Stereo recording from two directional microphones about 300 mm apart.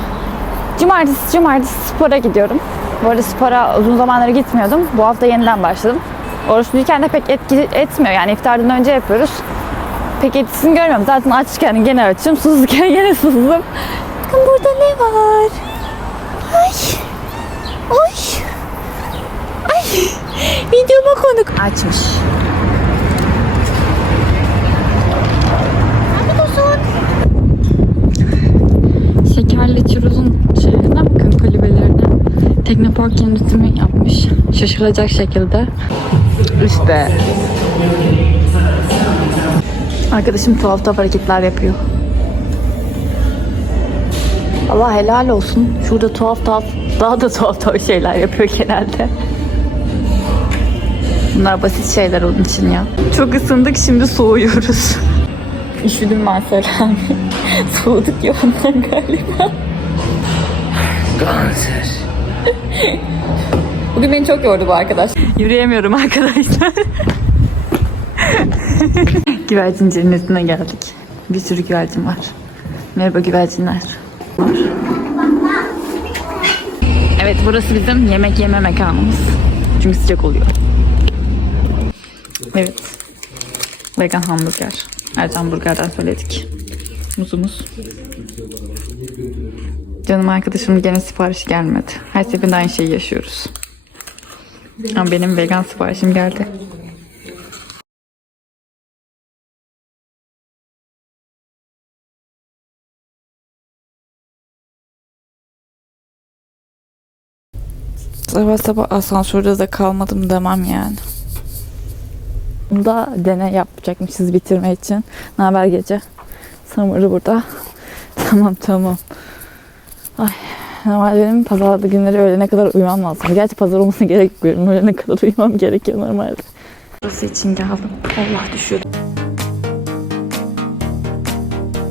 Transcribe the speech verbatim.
Cumartesi, cumartesi spora gidiyorum. Bu arada spora uzun zamanları gitmiyordum. Bu hafta yeniden başladım. Oruçluyken de pek etki etmiyor. Yani iftardan önce yapıyoruz. Pek etkisini görmüyorum. Zaten açken gene açım, susuzken gene susuzum. Bakın burada ne var? Ay. Ay. Ay. Videoma konuk. Açmış. Şekerli Çıroz'un şehrine bakın, kulübelerine. Teknopark yönetimi yapmış. Şaşılacak şekilde. İşte. Arkadaşım tuhaf tuhaf hareketler yapıyor. Allah helal olsun. Şurada tuhaf tuhaf, daha da tuhaf tuhaf şeyler yapıyor genelde. Bunlar basit şeyler onun için ya. Çok ısındık, şimdi soğuyoruz. Üşüdüm ben Selami. Soğuduk ya ondan galiba. Kanser. Bugün beni çok yordu bu arkadaş. Yürüyemiyorum arkadaşlar. Güvercin cennetine geldik. Bir sürü güvercin var. Merhaba güvercinler. Evet, burası bizim yemek yeme mekanımız. Çünkü sıcak oluyor. Evet. Vegan hamburger. Ercan Burger'den söyledik. Muzumuz. Canım arkadaşımın gene siparişi gelmedi. Her seferinde aynı şeyi yaşıyoruz. Ama benim vegan siparişim geldi. Sabah sabah asansörde de kalmadım demem yani. Bunda deney yapacakmışız bitirme için. Ne haber gece? Summer'ı burada. Tamam tamam. Ay, normal benim pazarda günleri öğlene kadar uyumam lazım. Gerçi pazar olmasına gerek yok. Öğlene kadar uyumam gerekiyor normalde. Burası için geldim. Allah düşüyor.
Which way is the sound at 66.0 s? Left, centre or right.
Centre.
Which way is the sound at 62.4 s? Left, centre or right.
Centre.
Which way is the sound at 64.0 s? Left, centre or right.
Centre.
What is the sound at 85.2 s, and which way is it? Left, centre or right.
Speech, centre.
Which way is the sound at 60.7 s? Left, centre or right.
Centre.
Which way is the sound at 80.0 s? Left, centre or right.
Centre.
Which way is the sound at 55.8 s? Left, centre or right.
Centre.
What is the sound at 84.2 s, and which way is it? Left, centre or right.
A woman's voice, centre.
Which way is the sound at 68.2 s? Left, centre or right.
Centre.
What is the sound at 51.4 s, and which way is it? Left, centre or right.
A woman's voice, centre.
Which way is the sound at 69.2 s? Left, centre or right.
Centre.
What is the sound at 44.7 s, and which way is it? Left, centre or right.
A woman's voice, centre.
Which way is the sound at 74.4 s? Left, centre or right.
Centre.